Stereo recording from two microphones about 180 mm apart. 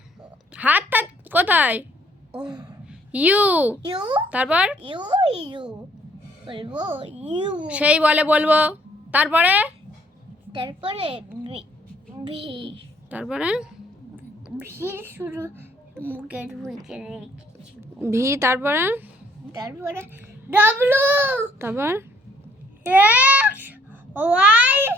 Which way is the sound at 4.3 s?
5° right (ahead or behind).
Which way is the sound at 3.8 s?
25° right (ahead or behind).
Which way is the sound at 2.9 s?
5° right (ahead or behind).